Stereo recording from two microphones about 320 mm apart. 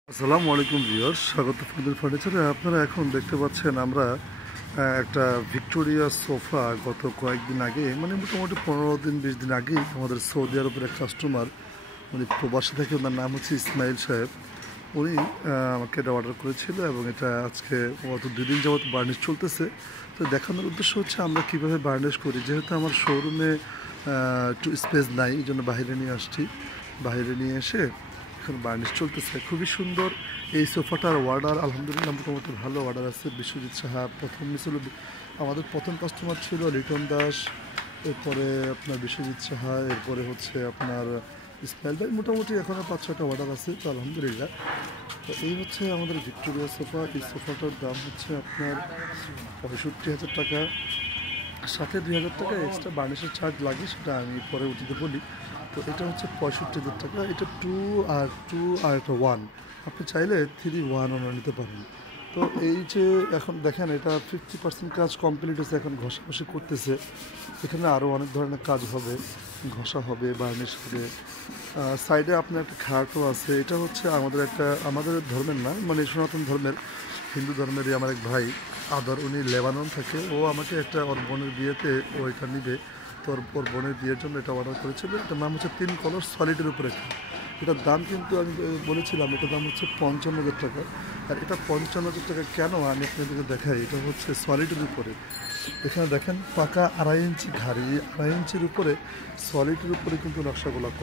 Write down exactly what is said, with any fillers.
আসসালামু আলাইকুম ভিউয়ার্স, স্বাগত আপনাদের ফার্নিচারে। আপনারা এখন দেখতে পাচ্ছেন আমরা একটা ভিক্টোরিয়া সোফা গত কয়েকদিন আগে, মানে মোটামুটি পনেরো দিন বিশ দিন আগেই আমাদের সৌদি আরবের এক কাস্টমার, উনি প্রবাসী থেকে, ওনার নাম হচ্ছে ইসমাইল সাহেব, উনি আমাকে এটা অর্ডার করেছিল এবং এটা আজকে গত দুই দিন যাবত বার্নিশ চলতেছে। তো দেখানোর উদ্দেশ্য হচ্ছে আমরা কীভাবে বার্নিশ করি। যেহেতু আমার শোরুমে একটু স্পেস নাই, এই জন্য বাইরে নিয়ে আসছি। বাইরে নিয়ে এসে এখন বার্নিশ চলতেছে। খুবই সুন্দর এই সোফাটার অর্ডার আলহামদুলিল্লাহ মোটামুটি ভালো অর্ডার আছে। বিশ্বজিৎ সাহা প্রথম ছিল, আমাদের প্রথম কাস্টমার ছিল লিটন দাস, এরপরে আপনার বিশ্বজিৎ সাহা, এরপরে হচ্ছে আপনার ইসমাইল ভাই। মোটামুটি এখনও পাঁচ ছয়টা অর্ডার আছে, তো আলহামদুলিল্লাহ। তো এই হচ্ছে আমাদের ভিক্টোরিয়া সোফা। এই সোফাটার দাম হচ্ছে আপনার পঁয়ষট্টি হাজার টাকা, সাথে দুই হাজার টাকা এক্সট্রা বার্নিশের চার্জ লাগে, সেটা আমি পরে উঠিতে বলি। তো এটা হচ্ছে পঁয়ষট্টি হাজার টাকা। এটা টু আর টু আর একটা ওয়ান, আপনি চাইলে থ্রি ওয়ান ওনার নিতে পারেন। তো এই যে এখন দেখেন এটা ফিফটি পার্সেন্ট কাজ কমপ্লিট হয়েছে, এখন ঘষাঘষি করতেছে। এখানে আরও অনেক ধরনের কাজ হবে, ঘষা হবে, বার্নিশ হবে। সাইডে আপনার একটা খাটও আছে। এটা হচ্ছে আমাদের একটা, আমাদের ধর্মের না, মানে সনাতন ধর্মের, হিন্দু ধর্মেরই আমার এক ভাই আদর, উনি লেবানন থাকে। ও আমাকে একটা ওর বোনের বিয়েতে ও এটা নিবে, তো ওর বোনের বিয়ের জন্য এটা অর্ডার করেছিল। এটার নাম হচ্ছে তিন কলর সলিডের উপরে। এটার দাম কিন্তু আমি বলেছিলাম এটার দাম হচ্ছে পঞ্চান্ন হাজার টাকা। আর এটা পঞ্চান্ন হাজার টাকা কেন আমি আপনাদেরকে দেখাই। এটা হচ্ছে সলিডের উপরে। এখানে দেখেন পাকা আড়াই ইঞ্চি ঘাড়ি, আড়াই ইঞ্চির উপরে সলিডের উপরে কিন্তু নকশাগুলো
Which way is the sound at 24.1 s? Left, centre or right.
Centre.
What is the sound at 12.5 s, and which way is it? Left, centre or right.
Speech, centre.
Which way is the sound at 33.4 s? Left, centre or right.
Centre.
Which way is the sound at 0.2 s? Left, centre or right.
Centre.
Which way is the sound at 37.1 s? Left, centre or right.
Centre.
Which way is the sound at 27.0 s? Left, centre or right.
Centre.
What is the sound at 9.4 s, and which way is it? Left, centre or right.
Speech, centre.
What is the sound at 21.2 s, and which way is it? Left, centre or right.
Speech, centre.